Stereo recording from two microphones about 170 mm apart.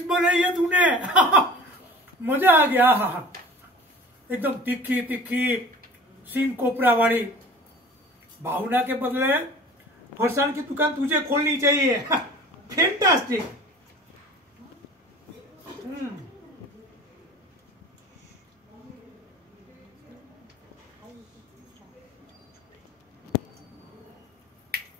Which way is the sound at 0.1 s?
5° right (ahead or behind).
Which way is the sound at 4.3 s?
10° right (ahead or behind).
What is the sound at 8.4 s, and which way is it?
Speech, 10° right (ahead or behind).